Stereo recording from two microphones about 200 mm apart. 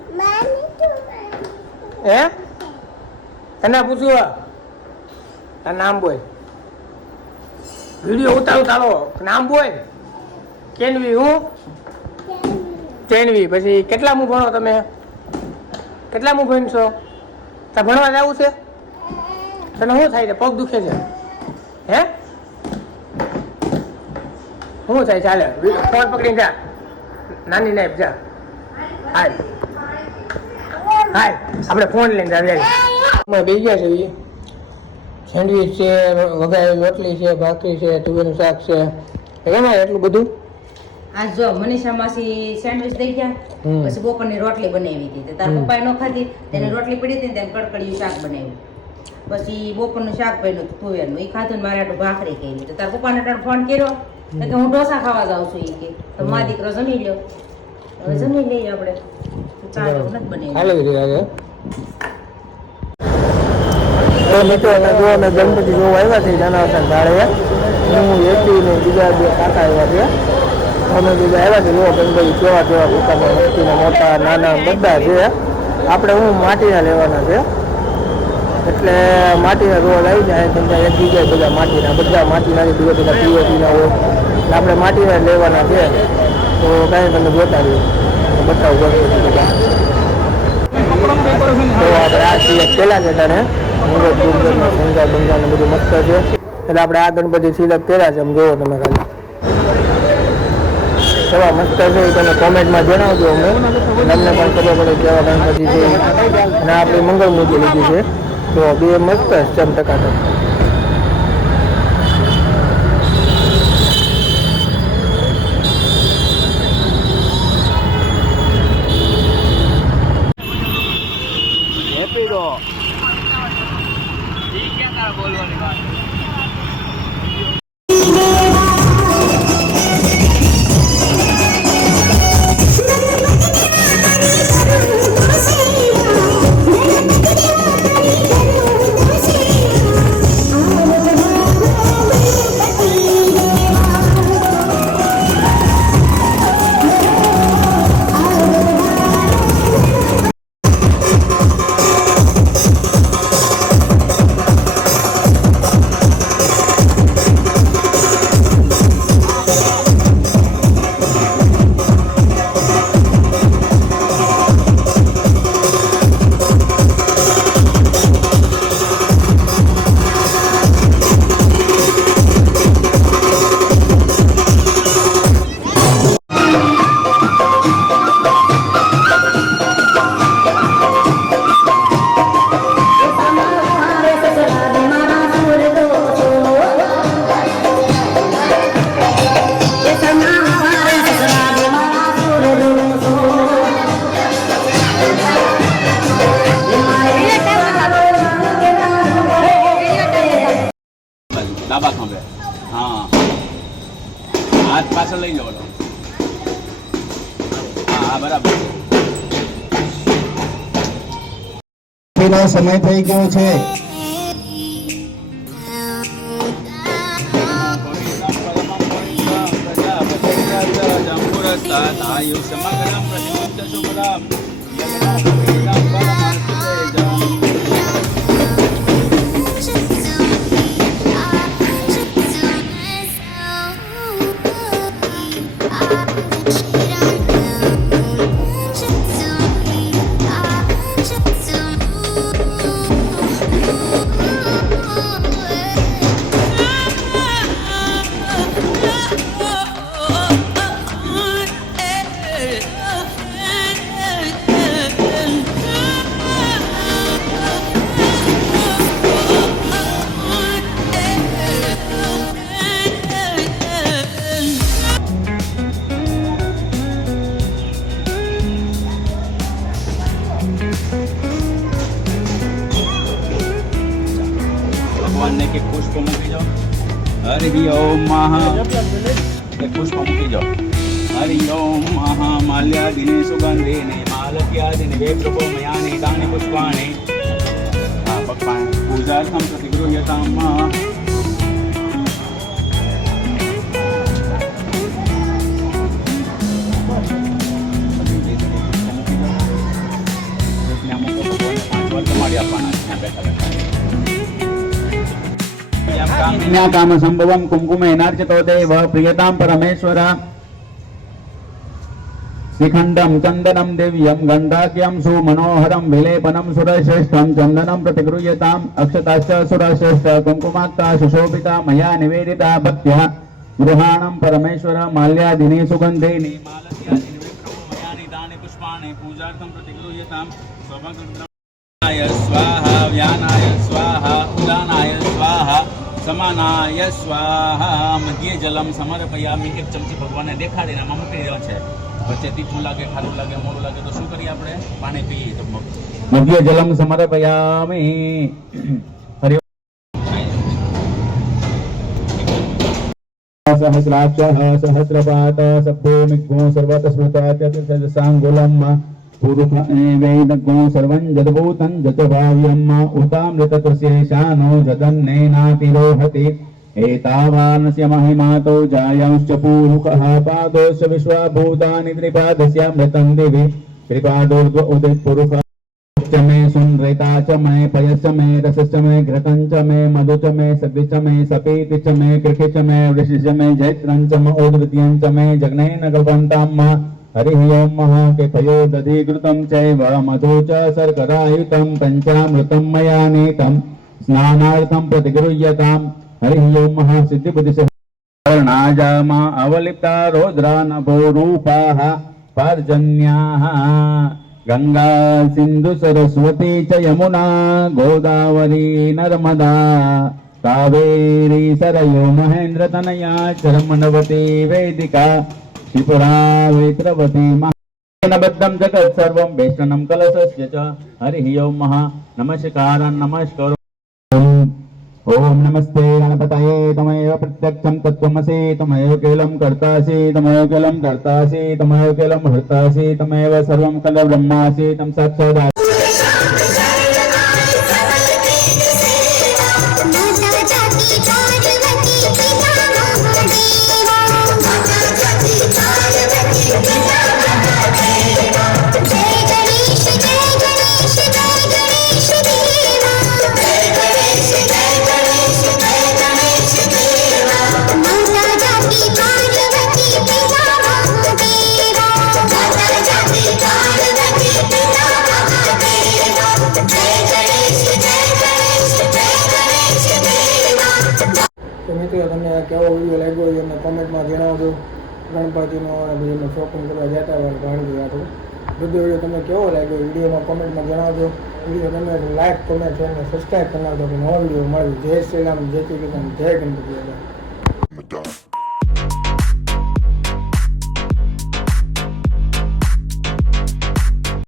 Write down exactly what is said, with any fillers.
હે તને પૂછ્યું તાર નામ બોલ વિડીયો ઉતારું તારો નામ બોલ કેનવી હું કેનવી પછી કેટલામું ભણો તમે કેટલામું ભણશો તાર ભણવા જવું છે તને શું થાય છે પગ દુખે છે હે શું થાય ચાલે ફોન પકડીને જા નાની નાઈફ જા હાય હાય આપણે ફોન લઈને જા અમે બે ગયા છે સેન્ડવીચ છે વઘારેલી રોટલી છે ભાખરી છે તુવેરનું શાક છે એમાં એટલું બધું આ જો મનીષા માસી સેન્ડવીચ દઈ ગયા પછી બપોરની રોટલી બનાવી હતી તાર પપ્પાએ નો ખાધી તેને રોટલી પડી હતી તેને કડકડિયું શાક બનાવ્યું પછી બપોરનું શાક બન્યું તુવેરનું એ ખાધું ને મારે આટલું ભાખરી કરી તો તાર પપ્પાને ટાણ ફોન કર્યો કે હું ઢોસા ખાવા જાઉં છું એ કે તો મારા દીકરો જમી લ્યો હવે જમી લઈએ આપણે ચાલો નથી બનાવી તો મિત્રો અમે જો અમે ગણપતિ જોવા આવ્યા છીએ જાનાવતા ધાળે હું એસી ને બીજા બે કાકા આવ્યા છે અમે બીજા આવ્યા છે જો ગણપતિ કેવા કેવા પોતાના વ્યક્તિના મોટા નાના બધા છે આપણે હું માટીના લેવાના છે એટલે માટીના રોડ આવી જાય તમને એક જગ્યાએ બધા માટીના બધા માટીના બીજા બધા પીઓપીના હોય એટલે આપણે માટીના લેવાના છે તો કાંઈ તમને જોતા રહ્યું બતાવું બધા તો આપણે આ છીએ પહેલાં છે તને મુરત ગુંજરમાં શંકા બંગાને બધું મસ્ત છે એટલે આપણે આ ગણપતિ સિલક પહેર્યા છે એમ જોવો તમે ખાલી કેવા મસ્ત છે તમે કોમેન્ટમાં જણાવજો અમને તમને પણ ખબર પડે કેવા ગણપતિ છે અને આપણી મંગળ મૂર્તિ લીધી છે તો બે મસ્ત ચમ ટકા પાછળ લઈ જાઓ હા બરાબર પેલો સમય થઈ ગયો છે ભગવાન ને કે પુષ્પ મૂકી જાઓ. હરિ ઓમ મહા પુષ્પ મૂકી જાઓ. હરિ ઓમ મહામાલ્યાદિને સુગંધેને માલક્યાદિને વેપ્રભોમયાને તાને પુષ્પાણે હા ભગવાન પૂજાર્થમ પ્રતિગૃહ્યતામ. કામ સંભવમ કુમકુમેનાર્ચતો દેવ પ્રિયતામ પરમેશ્વર. શિખંડમ ચંદનમ દિવ્યમ ગંધાક્યમ સુમનોહરમ વિલેપનમ સુરશ્રેષ્ઠમ ચંદનમ પ્રતિગૃહ્યતામ. અક્ષતાશ્ચ સુરશ્રેષ્ઠ કુમકુમાક્તા સુશોભિતા મયા નિવેદિતા ભક્ત્યા ગૃહાણમ પરમેશ્વર માલ્યાદિની સુગંધેની માલક્યાદિની વિપ્રભોમયાની તાને પુષ્પાણે પૂજાર્થમ પ્રતિગૃહ્યતામ. સ્વભગવદ્રાય સ્વાહા વ્યાનાય સ્વાહા ઉદાનાય સ્વાહા સમાનાય સ્વાહા. મધ્ય જલમ સમર્પયામિ. એક ચમચી ભગવાનને દેખાડીને આમાં મૂકી દેવા છે. વચ્ચે તીખું લાગે, ખારું લાગે, મોડું લાગે તો શું કરીએ આપણે? પાણી પીએ. તો મધ્ય જલમ સમર્પયામિ. સહસ્રાક્ષ સહસ્રપાત સભ્યો મિગ્ગો સર્વત સ્મૃતાત્યસાંગુલમ પુરુષેવૈદગો સર્વં જદભૂતં જતભાવ્યમ ઉતામૃતસ્યેશાનો જદન્નેનાતિરોહતિ. एतावानस्य महिमातो जायांश्च पूरुकः पादोश्च विश्वभूतानि त्रिपादस्यामृतं दिवि त्रिपादोर्ध्व उदित पुरुषश्च मे सुनृता च मे पयश्च मे रसश्च मे घृतं च मे मधु च मे सग्धि च मे सपीति च मे कृषि च मे वृषि च मे जैत्रं च मे औद्वितीयं च मे जग्नेन कल्पन्ताम्. हरिः ओं महा केतयो दधिघृतं चैव मधु च शर्करायुतं पञ्चामृतं मया नीतं स्नानार्थं प्रतिगृह्यताम्. हरिः ओं महा सिद्धिबुद्धिसहस्रनाजामा अवलिप्ता रौद्रा नभो रूपाः पर्जन्याः गंगा सिंधु सरस्वती च यमुना गोदावरी नर्मदा कावेरी सरयू महेंद्र तनया चरमणवती वेदिका त्रिपुरा वेत्रवती महाबद्धं जगत् सर्वं वेष्टनं कलशस्य च. हरिः ओं महा नमस्कारं नमस्कार. ओम नमस्ते गणपतये तमेव प्रत्यक्षं तत्त्वमसि तमेव केवलं कर्तासि तमेव केवलं कर्तासि तमेव केवलं हर्तासि तमेव सर्वं खलु ब्रह्मासि तं साक्षात्. મિત્રો તમને કેવો વિડીયો લાગ્યો એ અમને કોમેન્ટમાં જણાવજો. ગણપતિનો અને બધું શોપિંગ કરવા જતા હોય ઘણું હતું બધું વિડીયો તમને કેવો લાગ્યો વિડીયોમાં કોમેન્ટમાં જણાવજો. વિડીયો તમે લાઈક કોમેન્ટ અને સબસ્ક્રાઈબ કરી નાખજો. નવો વિડીયો મળ્યું. જય શ્રી રામ, જય શ્રી કૃષ્ણ, જય ગણપતિ.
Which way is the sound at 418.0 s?
25° right (ahead or behind).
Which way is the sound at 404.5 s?
25° right (ahead or behind).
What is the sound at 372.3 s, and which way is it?
A man's voice, 40° right (ahead or behind).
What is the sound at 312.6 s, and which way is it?
A man's voice, 40° right (ahead or behind).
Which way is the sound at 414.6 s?
30° right (ahead or behind).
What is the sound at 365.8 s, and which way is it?
A man's voice, 25° right (ahead or behind).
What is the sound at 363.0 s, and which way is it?
A man's voice, 25° right (ahead or behind).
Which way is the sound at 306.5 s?
25° right (ahead or behind).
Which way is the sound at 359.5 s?
35° right (ahead or behind).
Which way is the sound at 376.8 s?
40° right (ahead or behind).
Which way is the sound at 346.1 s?
25° right (ahead or behind).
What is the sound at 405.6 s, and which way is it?
Speech, 35° right (ahead or behind).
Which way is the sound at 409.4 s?
25° right (ahead or behind).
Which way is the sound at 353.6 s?
35° right (ahead or behind).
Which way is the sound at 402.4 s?
20° right (ahead or behind).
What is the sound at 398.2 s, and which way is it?
A man's voice, 20° right (ahead or behind).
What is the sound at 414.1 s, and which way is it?
Mantra, 45° right (ahead or behind).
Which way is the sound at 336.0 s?
20° right (ahead or behind).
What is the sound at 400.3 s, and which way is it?
Speech, 30° right (ahead or behind).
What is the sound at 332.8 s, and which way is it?
Music, 25° right (ahead or behind).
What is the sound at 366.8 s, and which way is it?
A man's voice, 35° right (ahead or behind).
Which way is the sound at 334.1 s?
20° right (ahead or behind).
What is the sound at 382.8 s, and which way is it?
A man's voice, 30° right (ahead or behind).